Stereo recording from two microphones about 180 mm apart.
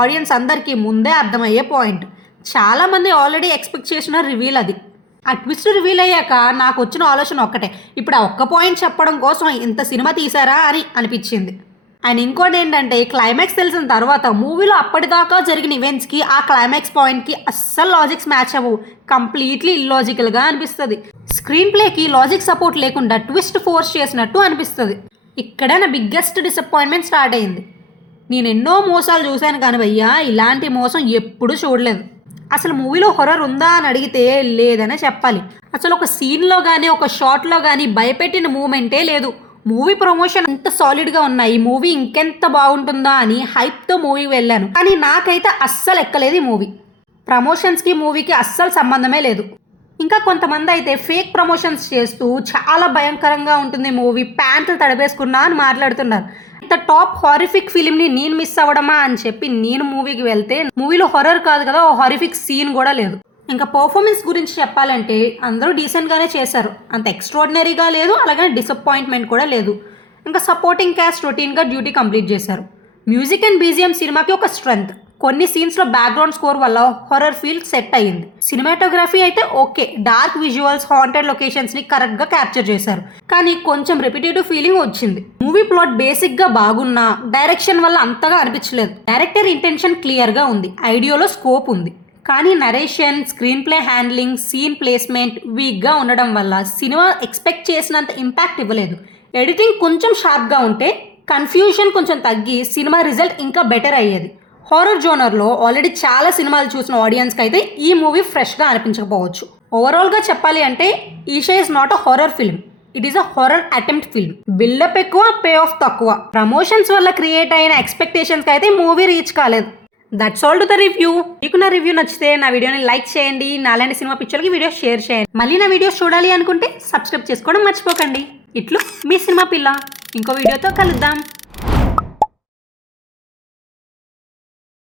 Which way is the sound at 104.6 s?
25° left (ahead or behind).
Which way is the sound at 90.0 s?
30° left (ahead or behind).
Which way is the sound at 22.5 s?
25° left (ahead or behind).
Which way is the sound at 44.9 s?
25° left (ahead or behind).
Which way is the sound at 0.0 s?
20° left (ahead or behind).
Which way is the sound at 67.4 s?
30° left (ahead or behind).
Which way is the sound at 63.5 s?
30° left (ahead or behind).